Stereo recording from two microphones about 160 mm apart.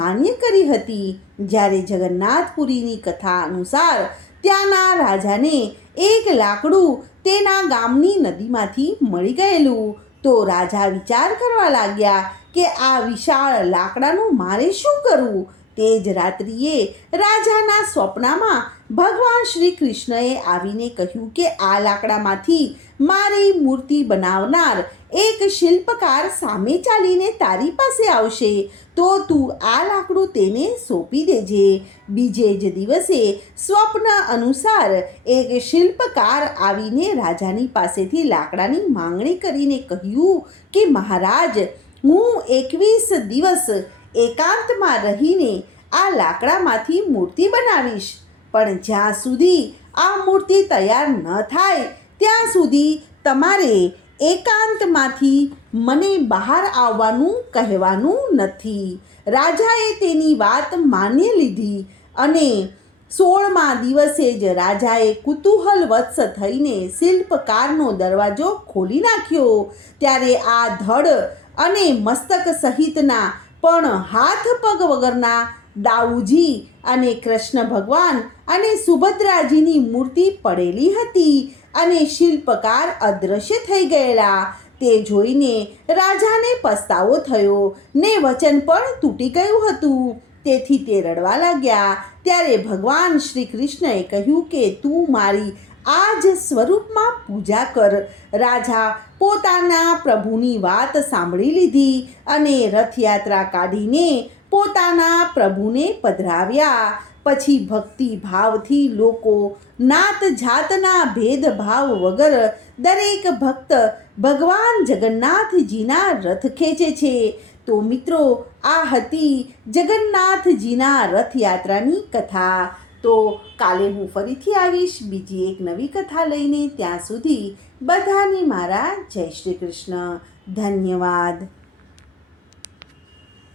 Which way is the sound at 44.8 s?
35° left (ahead or behind).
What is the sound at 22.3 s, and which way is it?
A woman's voice, 40° left (ahead or behind).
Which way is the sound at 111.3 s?
40° left (ahead or behind).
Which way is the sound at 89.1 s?
40° left (ahead or behind).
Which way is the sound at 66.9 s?
35° left (ahead or behind).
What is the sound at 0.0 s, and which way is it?
A woman's voice, 35° left (ahead or behind).